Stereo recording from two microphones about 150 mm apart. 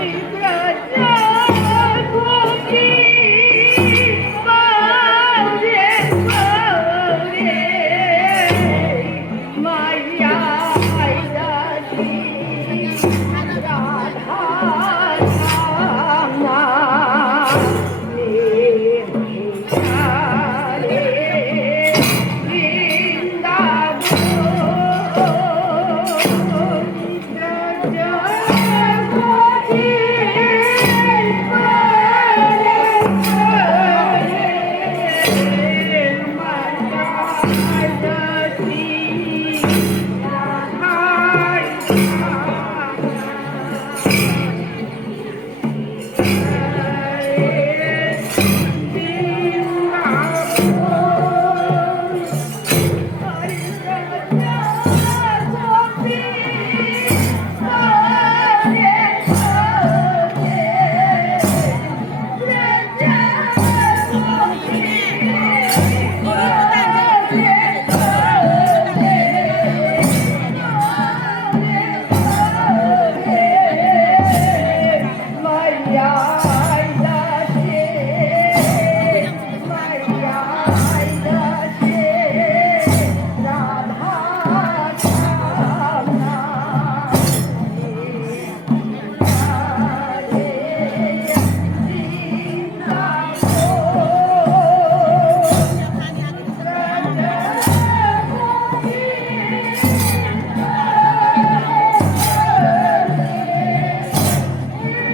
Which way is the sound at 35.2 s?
15° left (ahead or behind).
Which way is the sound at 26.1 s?
15° left (ahead or behind).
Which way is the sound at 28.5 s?
20° left (ahead or behind).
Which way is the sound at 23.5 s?
20° left (ahead or behind).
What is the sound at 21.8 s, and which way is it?
Music, 15° left (ahead or behind).